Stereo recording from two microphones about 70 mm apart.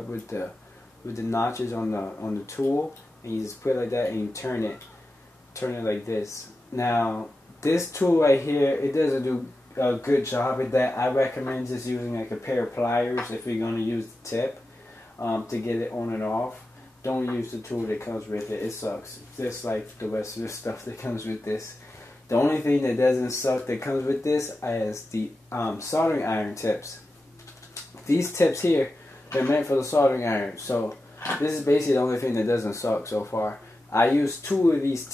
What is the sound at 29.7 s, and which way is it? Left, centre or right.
Speech, left.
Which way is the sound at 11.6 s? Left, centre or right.
Left.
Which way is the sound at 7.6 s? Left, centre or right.
Left.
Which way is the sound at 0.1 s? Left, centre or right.
Left.